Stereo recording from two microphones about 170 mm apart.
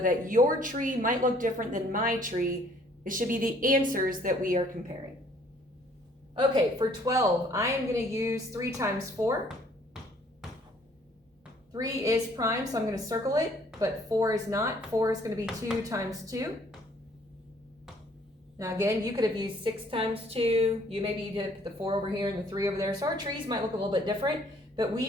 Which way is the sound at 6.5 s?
20° right (ahead or behind).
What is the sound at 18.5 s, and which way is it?
A woman's voice, 15° right (ahead or behind).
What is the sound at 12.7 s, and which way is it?
A woman's voice, 20° right (ahead or behind).